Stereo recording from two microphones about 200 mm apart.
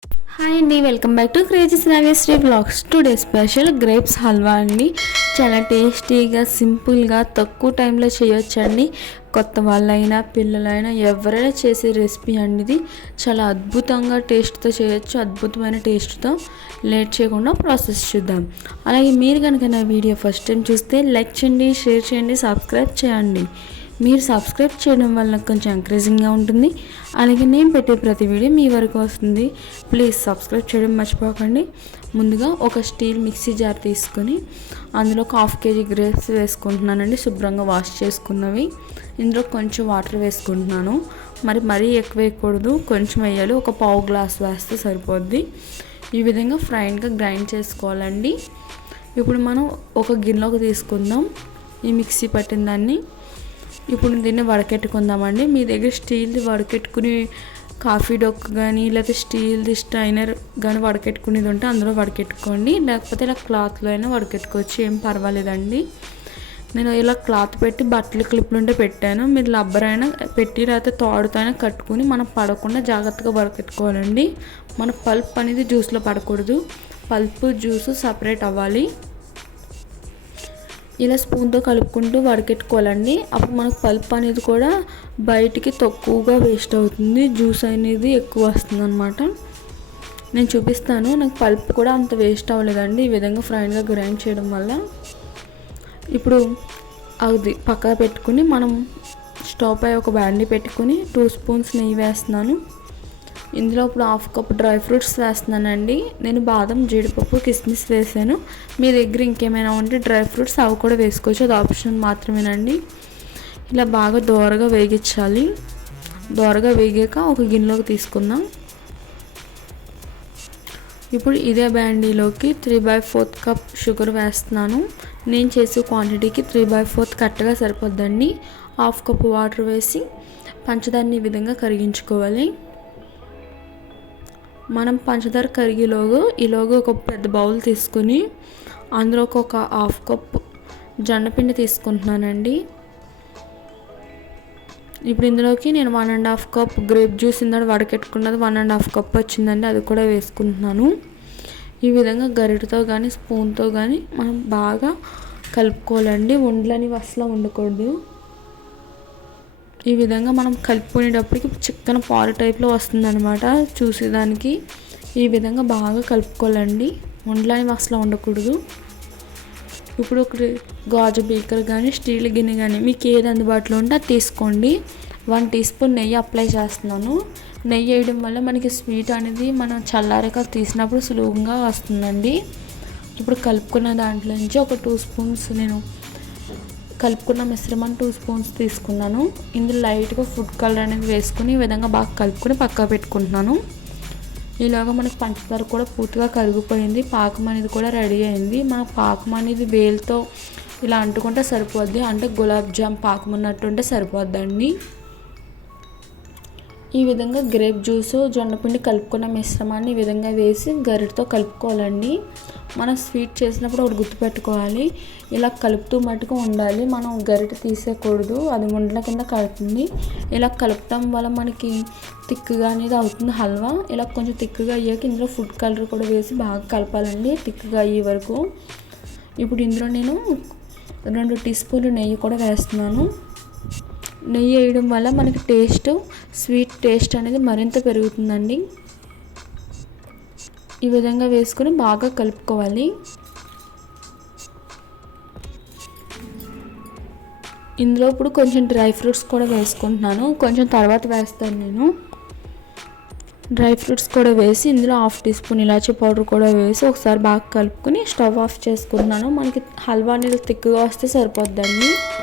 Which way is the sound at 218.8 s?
15° left (ahead or behind).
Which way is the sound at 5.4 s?
60° left (ahead or behind).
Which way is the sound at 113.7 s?
55° left (ahead or behind).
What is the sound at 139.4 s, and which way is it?
A woman's voice, 55° left (ahead or behind).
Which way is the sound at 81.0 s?
55° left (ahead or behind).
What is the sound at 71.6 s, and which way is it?
Speech, 50° left (ahead or behind).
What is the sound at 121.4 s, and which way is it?
A woman's voice, 55° left (ahead or behind).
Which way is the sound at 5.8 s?
55° left (ahead or behind).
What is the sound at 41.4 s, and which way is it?
A woman's voice, 60° left (ahead or behind).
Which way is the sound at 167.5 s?
50° left (ahead or behind).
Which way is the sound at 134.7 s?
50° left (ahead or behind).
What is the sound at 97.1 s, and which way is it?
A woman's voice, 55° left (ahead or behind).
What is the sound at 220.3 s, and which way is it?
A woman's voice, 45° left (ahead or behind).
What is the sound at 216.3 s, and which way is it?
Speech, centre (ahead or behind).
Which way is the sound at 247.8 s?
40° left (ahead or behind).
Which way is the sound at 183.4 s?
50° left (ahead or behind).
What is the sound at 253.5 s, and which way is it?
A woman's voice, 45° left (ahead or behind).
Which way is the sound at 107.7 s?
55° left (ahead or behind).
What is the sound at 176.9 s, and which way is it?
A woman's voice, 35° left (ahead or behind).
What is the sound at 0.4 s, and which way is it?
Speech, 55° left (ahead or behind).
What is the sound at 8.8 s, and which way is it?
Speech, 60° left (ahead or behind).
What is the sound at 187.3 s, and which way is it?
A woman's voice, 35° left (ahead or behind).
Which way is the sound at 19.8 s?
50° left (ahead or behind).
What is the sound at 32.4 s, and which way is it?
A woman's voice, 55° left (ahead or behind).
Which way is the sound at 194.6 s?
50° left (ahead or behind).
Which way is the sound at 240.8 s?
40° left (ahead or behind).